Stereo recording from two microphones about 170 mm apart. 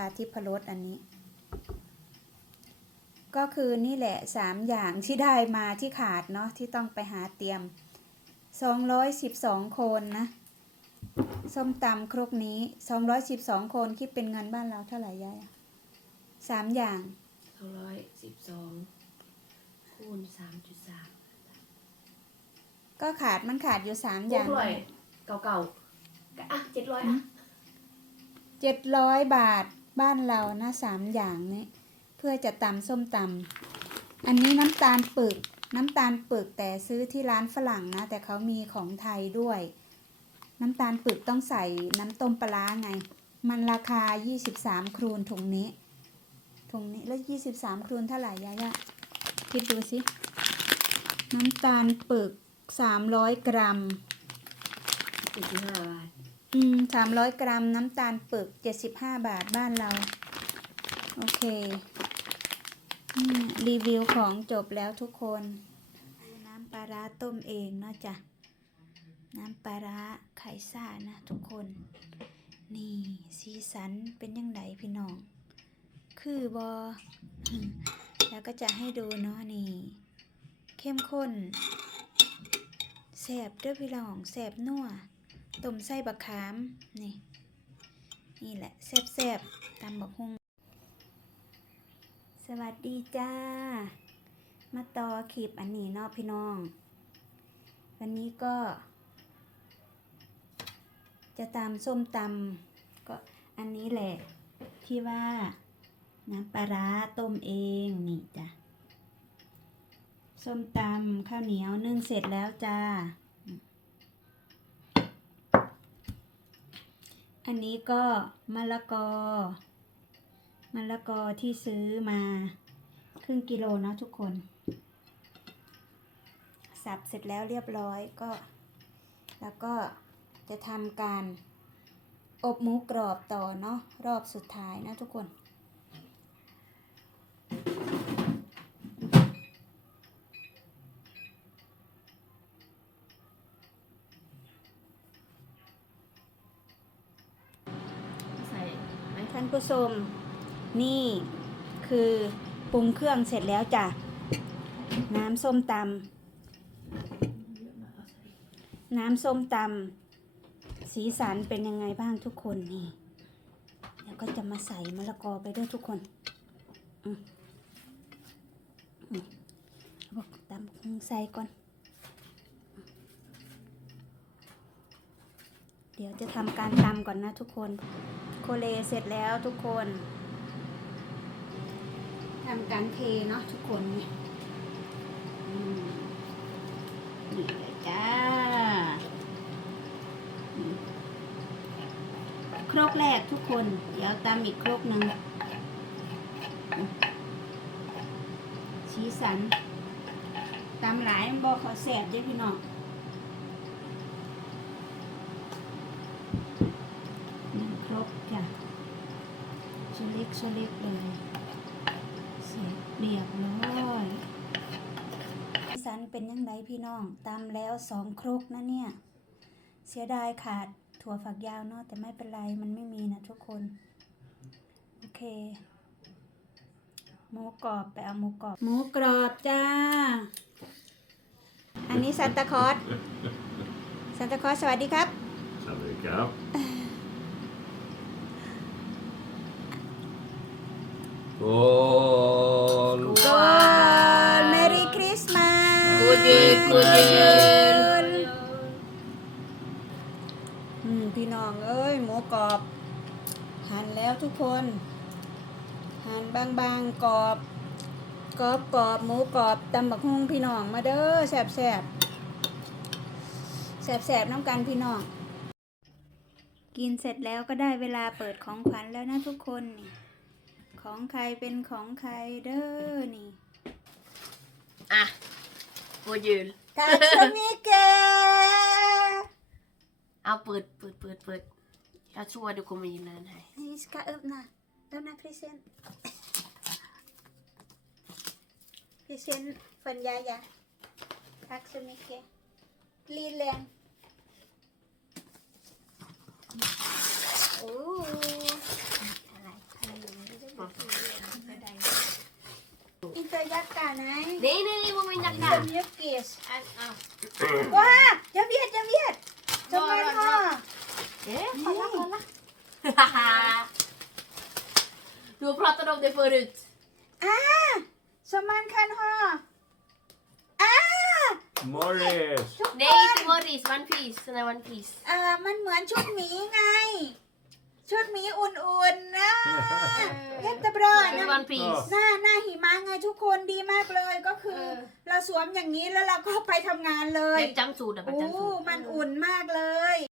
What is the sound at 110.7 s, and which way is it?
Speech, 35° right (ahead or behind).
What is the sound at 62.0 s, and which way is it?
Crumpling, 10° left (ahead or behind).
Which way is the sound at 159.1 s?
10° left (ahead or behind).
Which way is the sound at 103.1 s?
10° right (ahead or behind).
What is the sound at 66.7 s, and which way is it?
A woman's voice, 10° right (ahead or behind).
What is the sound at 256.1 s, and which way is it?
A woman's voice, 25° left (ahead or behind).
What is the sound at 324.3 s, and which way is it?
A woman's voice, 5° right (ahead or behind).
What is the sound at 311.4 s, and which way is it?
A child's voice, 15° right (ahead or behind).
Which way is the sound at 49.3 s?
10° right (ahead or behind).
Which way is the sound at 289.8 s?
20° right (ahead or behind).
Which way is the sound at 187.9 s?
35° right (ahead or behind).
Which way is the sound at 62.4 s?
5° right (ahead or behind).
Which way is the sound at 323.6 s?
15° left (ahead or behind).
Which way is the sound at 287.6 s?
10° left (ahead or behind).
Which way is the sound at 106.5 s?
30° right (ahead or behind).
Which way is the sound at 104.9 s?
30° right (ahead or behind).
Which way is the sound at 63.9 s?
30° right (ahead or behind).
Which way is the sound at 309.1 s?
Centre (ahead or behind).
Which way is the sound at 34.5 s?
20° right (ahead or behind).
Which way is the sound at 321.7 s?
15° left (ahead or behind).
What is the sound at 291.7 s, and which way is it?
A child's voice, 15° right (ahead or behind).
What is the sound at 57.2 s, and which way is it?
A woman's voice, 20° right (ahead or behind).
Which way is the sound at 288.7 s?
20° right (ahead or behind).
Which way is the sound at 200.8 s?
40° right (ahead or behind).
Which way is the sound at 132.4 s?
25° right (ahead or behind).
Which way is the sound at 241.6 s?
30° right (ahead or behind).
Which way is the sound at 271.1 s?
20° left (ahead or behind).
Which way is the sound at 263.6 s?
20° left (ahead or behind).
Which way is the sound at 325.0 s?
15° right (ahead or behind).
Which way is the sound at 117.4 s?
30° right (ahead or behind).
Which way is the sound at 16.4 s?
20° right (ahead or behind).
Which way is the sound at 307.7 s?
20° right (ahead or behind).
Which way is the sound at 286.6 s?
10° left (ahead or behind).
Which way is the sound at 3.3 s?
20° right (ahead or behind).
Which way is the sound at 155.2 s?
5° left (ahead or behind).